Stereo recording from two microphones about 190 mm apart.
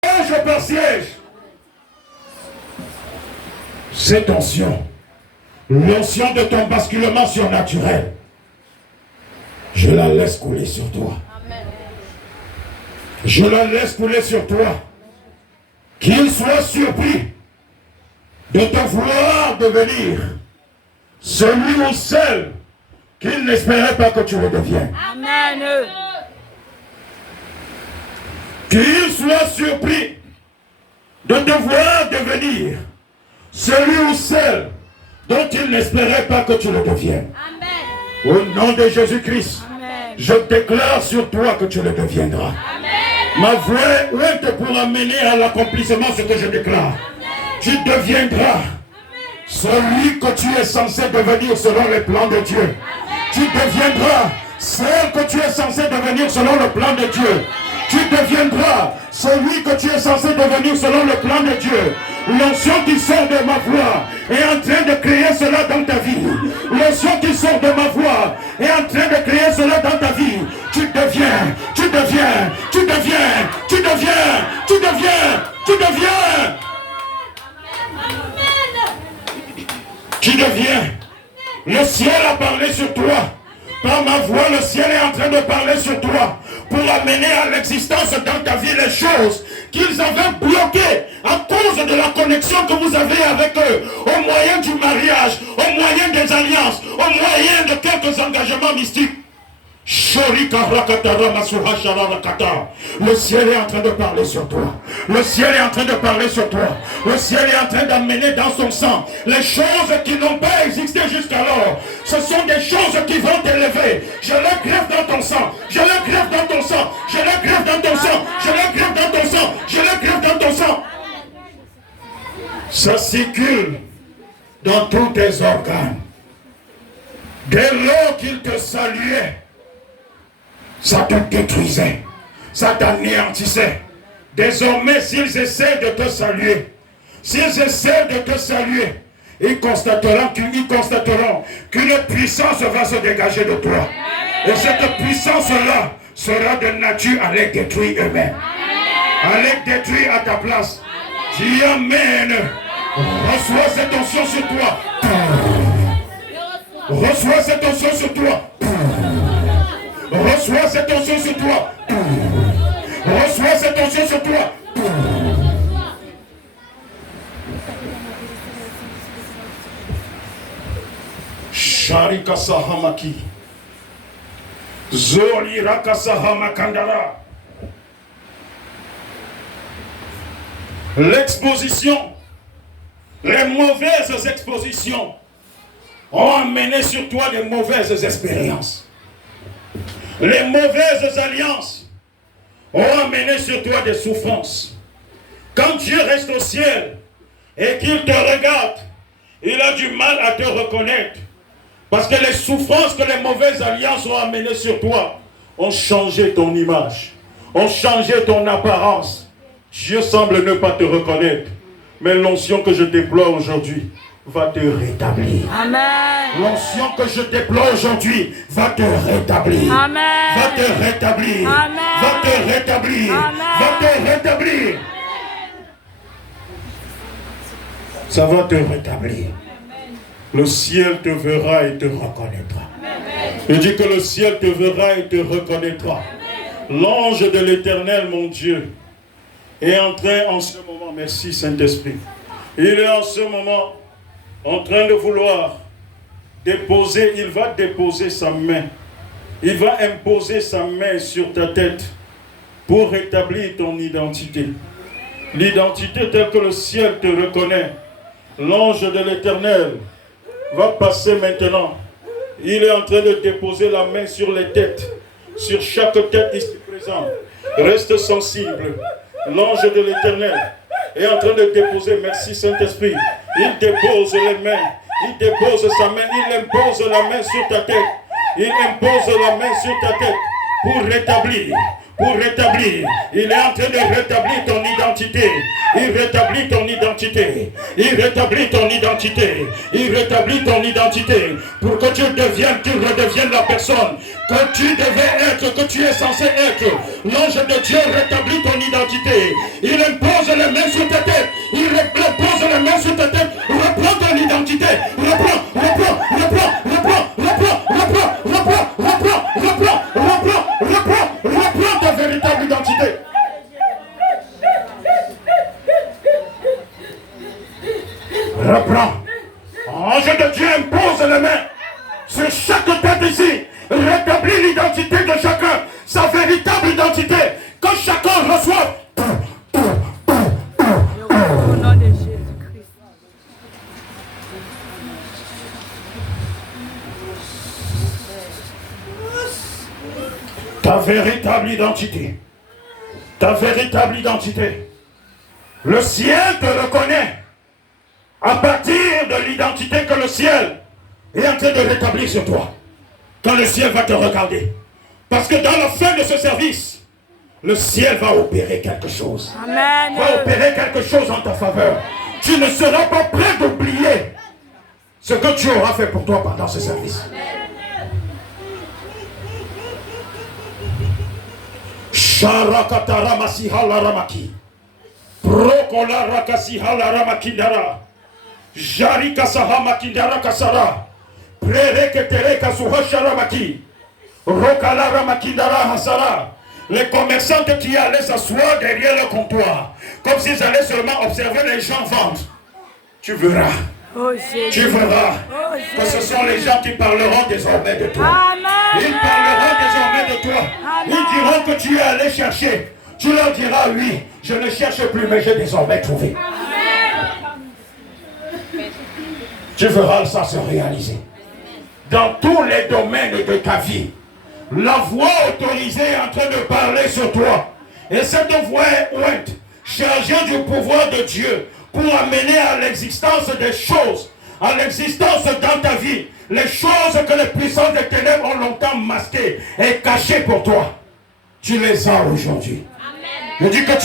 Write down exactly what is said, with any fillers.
Siège par siège. Cette onction, l'onction de ton basculement surnaturel, je la laisse couler sur toi. Amen. Je la laisse couler sur toi. Qu'il soit surpris de te vouloir devenir celui ou celle qu'il n'espérait pas que tu le deviennes. Amen. Qu'il soit surpris de te voir devenir celui ou celle dont il n'espérait pas que tu le deviennes. Amen. Au nom de Jésus-Christ, je déclare sur toi que tu le deviendras. Amen. Ma voix est pour amener à l'accomplissement ce que je déclare. Amen. Tu deviendras Amen. Celui que tu es censé devenir selon les plans de Dieu. Amen. Tu deviendras celle que tu es censé devenir selon le plan de Dieu. Amen. Tu deviendras celui que tu es censé devenir selon le plan de Dieu. L'onction qui sort de ma voix est en train de créer cela dans ta vie. L'onction qui sort de ma voix est en train de créer cela dans ta vie. Tu deviens, tu deviens, tu deviens, tu deviens, tu deviens, tu deviens. Tu deviens. Le ciel a parlé sur toi. Par ma voix, le ciel est en train de parler sur toi pour amener à l'existence dans ta vie les choses qu'ils avaient bloquées à cause de la connexion que vous avez avec eux, au moyen du mariage, au moyen des alliances, au moyen de quelques engagements mystiques. Le ciel est en train de parler sur toi. Le ciel est en train de parler sur toi. Le ciel est en train d'amener dans son sang les choses qui n'ont pas existé jusqu'alors. Ce sont des choses qui vont t'élever. Je les greffe dans ton sang. Je les greffe dans ton sang. Je les greffe dans ton sang. Je les greffe dans ton sang. Je les greffe dans ton sang. Ça circule dans tous tes organes. Dès lors qu'il te saluait, ça te détruisait, ça t'anéantissait. Désormais, s'ils essaient de te saluer, s'ils essaient de te saluer, ils constateront qu'ils constateront qu'une puissance va se dégager de toi. Et cette puissance-là sera de nature à les détruire eux-mêmes. À les détruire à ta place. Dis Amen. Reçois cette onction sur toi. Reçois cette onction sur toi. Reçois cette onction sur toi. Reçois cette onction sur toi. Sharika Sahamaki. Zoliraka Sahamakandara. L'exposition, les mauvaises expositions ont amené sur toi de mauvaises expériences. Les mauvaises alliances ont amené sur toi des souffrances. Quand Dieu reste au ciel et qu'il te regarde, il a du mal à te reconnaître. Parce que les souffrances que les mauvaises alliances ont amenées sur toi ont changé ton image, ont changé ton apparence. Dieu semble ne pas te reconnaître. Mais l'onction que je déploie aujourd'hui va te rétablir. Amen. L'onction que je déploie aujourd'hui va te rétablir. Amen. Va te rétablir. Amen. Va te rétablir. Amen. Va te rétablir. Ça va te rétablir. Le ciel te verra et te reconnaîtra. Je dis que le ciel te verra et te reconnaîtra. L'ange de l'Éternel, mon Dieu, est entré en ce moment, merci Saint-Esprit, il est en ce moment en train de vouloir déposer, il va déposer sa main, il va imposer sa main sur ta tête pour rétablir ton identité. L'identité telle que le ciel te reconnaît. L'ange de l'Éternel va passer maintenant. Il est en train de déposer la main sur les têtes, sur chaque tête ici présente. Reste sensible. L'ange de l'Éternel est en train de déposer, merci Saint-Esprit. Il dépose les mains, il dépose sa main, il impose la main sur ta tête. Il impose la main sur ta tête pour rétablir. Pour rétablir, il est en train de rétablir ton identité. Il rétablit ton identité. Il rétablit ton identité. Il rétablit ton identité. Pour que tu deviennes, tu redeviennes la personne que tu devais être, que tu es censé être. L'ange de Dieu rétablit ton identité. Il impose les mains sur ta tête. Il impose les mains sur ta tête. Reprends ton identité. Reprends, reprends, reprends, reprends, reprends, reprends, reprends, reprends, reprends, reprends, reprends, reprends ta véritable identité. Reprends. Ange de Dieu impose les mains sur chaque tête ici. Rétablit l'identité de chacun, sa véritable identité. Que chacun reçoive. Au nom de Jésus-Christ. Ta véritable identité. Ta véritable identité. Le ciel te reconnaît. À partir de l'identité que le ciel est en train de rétablir sur toi. Quand le ciel va te regarder. Parce que dans la fin de ce service, le ciel va opérer quelque chose. Amen. Va opérer quelque chose en ta faveur. Tu ne seras pas prêt d'oublier ce que Dieu aura fait pour toi pendant ce service. Sharakatara masihala ramaki. Prokola rakasihala ramakindara. Jari kasaha makindara kasara. Prere kasuha sharamaki. Rokala ramakindara hasara. Les commerçants qui allaient s'asseoir derrière le comptoir, comme s'ils allaient seulement observer les gens vendre. Tu verras. Oh, tu verras oh, que ce sont les gens qui parleront désormais de toi. Amen. Ils parleront désormais de toi. Amen. Ils diront que tu es allé chercher. Tu leur diras oui, je ne cherche plus, mais j'ai désormais trouvé. Amen. Tu verras ça se réaliser. Dans tous les domaines de ta vie, la voix autorisée est en train de parler sur toi. Et cette voix est ointe, chargée du pouvoir de Dieu pour amener à l'existence des choses, à l'existence dans ta vie, les choses que les puissances des ténèbres ont longtemps masquées et cachées pour toi. Tu les as aujourd'hui. Je dis que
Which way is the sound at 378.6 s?
40° right (ahead or behind).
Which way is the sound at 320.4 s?
10° left (ahead or behind).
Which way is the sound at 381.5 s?
20° right (ahead or behind).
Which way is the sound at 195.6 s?
55° right (ahead or behind).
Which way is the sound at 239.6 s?
45° left (ahead or behind).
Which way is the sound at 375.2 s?
30° right (ahead or behind).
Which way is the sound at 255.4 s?
55° left (ahead or behind).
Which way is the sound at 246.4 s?
60° left (ahead or behind).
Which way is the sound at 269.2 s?
5° right (ahead or behind).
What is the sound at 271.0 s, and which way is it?
A man's voice, 45° right (ahead or behind).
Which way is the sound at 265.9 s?
40° right (ahead or behind).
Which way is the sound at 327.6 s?
30° left (ahead or behind).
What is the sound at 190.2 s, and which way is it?
A man's voice, 45° right (ahead or behind).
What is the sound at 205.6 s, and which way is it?
A man's voice, 20° right (ahead or behind).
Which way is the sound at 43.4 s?
15° left (ahead or behind).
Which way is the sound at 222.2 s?
40° left (ahead or behind).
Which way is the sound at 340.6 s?
35° left (ahead or behind).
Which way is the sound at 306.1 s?
35° right (ahead or behind).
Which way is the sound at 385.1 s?
20° left (ahead or behind).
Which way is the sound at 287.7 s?
35° right (ahead or behind).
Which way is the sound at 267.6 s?
55° right (ahead or behind).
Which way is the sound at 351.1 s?
20° right (ahead or behind).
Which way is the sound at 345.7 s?
10° left (ahead or behind).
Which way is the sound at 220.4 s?
40° left (ahead or behind).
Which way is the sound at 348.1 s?
10° left (ahead or behind).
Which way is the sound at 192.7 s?
55° right (ahead or behind).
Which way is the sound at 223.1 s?
10° left (ahead or behind).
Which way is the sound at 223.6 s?
55° left (ahead or behind).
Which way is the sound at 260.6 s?
20° right (ahead or behind).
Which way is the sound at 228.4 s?
60° left (ahead or behind).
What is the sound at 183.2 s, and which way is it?
Speech, 45° right (ahead or behind).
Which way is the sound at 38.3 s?
15° left (ahead or behind).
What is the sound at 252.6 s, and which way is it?
Speech, 60° left (ahead or behind).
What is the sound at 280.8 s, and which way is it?
Music, 45° right (ahead or behind).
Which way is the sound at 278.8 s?
40° right (ahead or behind).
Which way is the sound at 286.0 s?
45° right (ahead or behind).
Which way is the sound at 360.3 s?
15° right (ahead or behind).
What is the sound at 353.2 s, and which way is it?
A man's voice, 40° right (ahead or behind).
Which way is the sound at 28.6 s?
15° right (ahead or behind).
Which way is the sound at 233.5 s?
55° left (ahead or behind).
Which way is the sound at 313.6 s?
50° right (ahead or behind).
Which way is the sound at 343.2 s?
30° left (ahead or behind).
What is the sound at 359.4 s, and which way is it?
Music, 10° left (ahead or behind).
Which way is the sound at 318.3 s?
10° left (ahead or behind).